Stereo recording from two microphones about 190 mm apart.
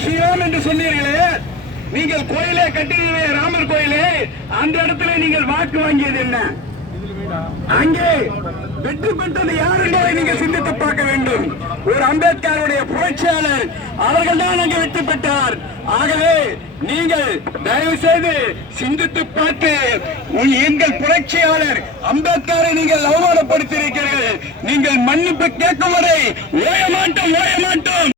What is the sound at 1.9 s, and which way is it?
A man's voice, 70° right (ahead or behind).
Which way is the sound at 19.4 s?
90° right.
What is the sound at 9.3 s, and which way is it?
Speech, 90° right.